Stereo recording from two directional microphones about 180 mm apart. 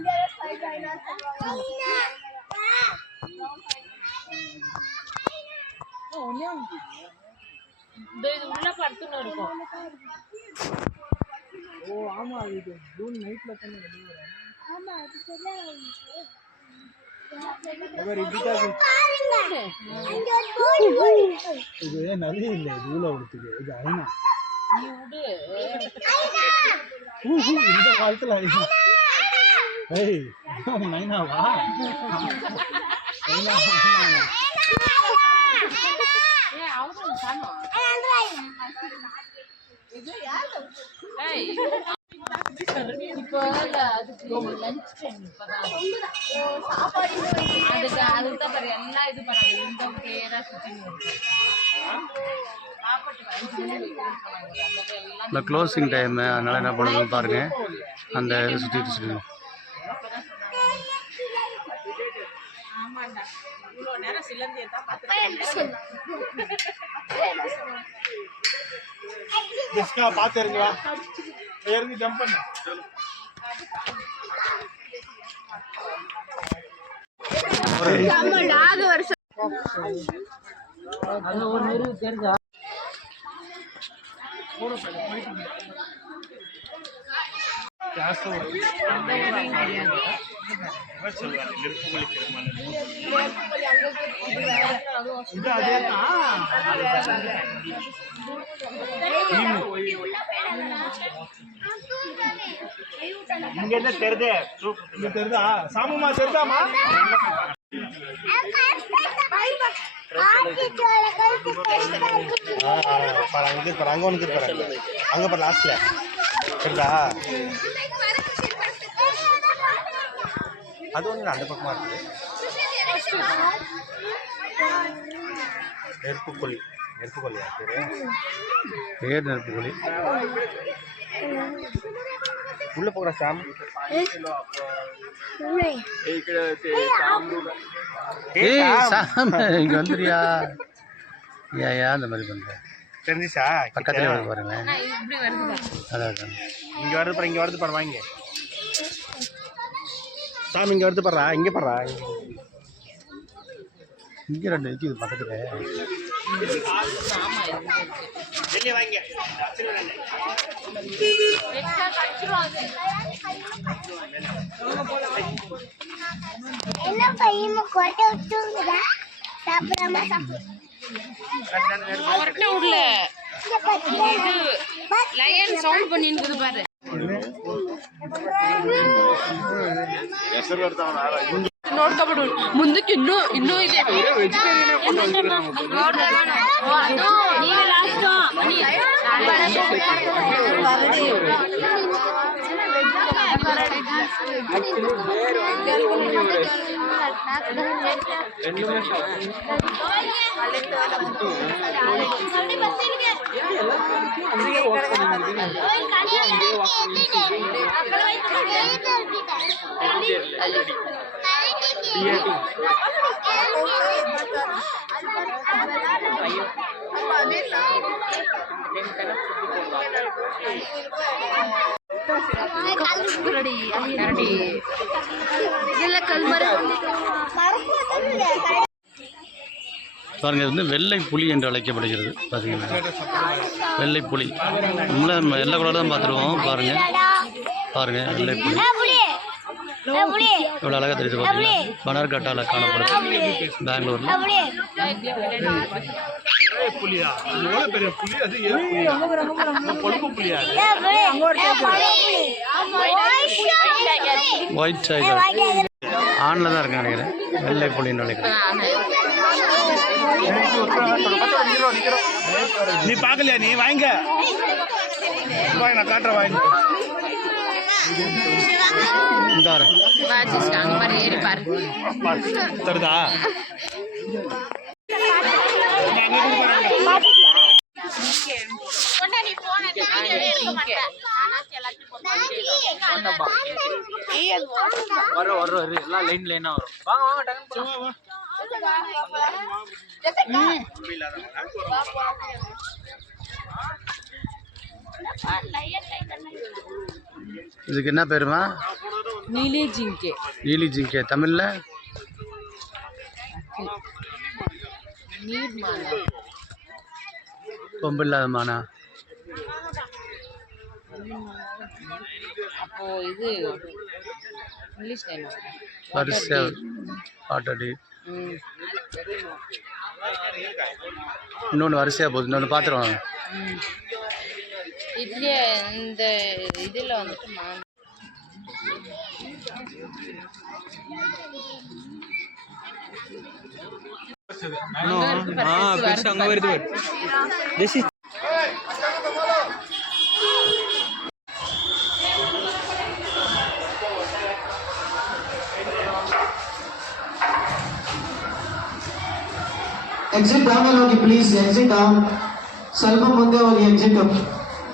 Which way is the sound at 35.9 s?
30° left (ahead or behind).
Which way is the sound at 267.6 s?
45° left (ahead or behind).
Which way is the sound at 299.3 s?
80° left.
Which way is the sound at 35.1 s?
35° left (ahead or behind).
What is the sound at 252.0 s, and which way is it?
Speech, 15° right (ahead or behind).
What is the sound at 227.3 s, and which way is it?
Children playing, 35° left (ahead or behind).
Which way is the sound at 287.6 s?
35° left (ahead or behind).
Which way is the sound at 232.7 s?
15° right (ahead or behind).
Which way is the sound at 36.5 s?
15° left (ahead or behind).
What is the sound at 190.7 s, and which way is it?
Speech, 35° right (ahead or behind).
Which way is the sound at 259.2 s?
15° right (ahead or behind).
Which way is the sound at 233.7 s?
5° left (ahead or behind).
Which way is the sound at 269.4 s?
10° left (ahead or behind).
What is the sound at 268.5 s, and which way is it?
Speech, 40° left (ahead or behind).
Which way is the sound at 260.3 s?
15° right (ahead or behind).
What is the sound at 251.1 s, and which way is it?
A child's voice, 10° left (ahead or behind).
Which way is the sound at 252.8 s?
5° right (ahead or behind).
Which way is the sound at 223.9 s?
70° right (ahead or behind).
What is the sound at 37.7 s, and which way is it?
A child's voice, 30° left (ahead or behind).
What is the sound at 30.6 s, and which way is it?
Speech, 35° left (ahead or behind).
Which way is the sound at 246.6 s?
15° right (ahead or behind).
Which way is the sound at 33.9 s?
30° left (ahead or behind).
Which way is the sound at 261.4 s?
10° right (ahead or behind).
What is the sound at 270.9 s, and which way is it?
A woman's voice, 15° left (ahead or behind).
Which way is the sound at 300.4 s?
Centre (ahead or behind).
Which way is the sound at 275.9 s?
55° right (ahead or behind).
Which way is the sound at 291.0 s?
15° left (ahead or behind).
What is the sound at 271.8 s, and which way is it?
Speech, centre (ahead or behind).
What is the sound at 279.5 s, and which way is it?
A woman's voice, 20° left (ahead or behind).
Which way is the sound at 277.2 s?
35° right (ahead or behind).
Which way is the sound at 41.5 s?
35° left (ahead or behind).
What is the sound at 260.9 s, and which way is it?
Chatter, centre (ahead or behind).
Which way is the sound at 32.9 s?
30° left (ahead or behind).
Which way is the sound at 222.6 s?
15° left (ahead or behind).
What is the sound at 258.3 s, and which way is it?
Speech, 10° right (ahead or behind).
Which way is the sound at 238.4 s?
5° right (ahead or behind).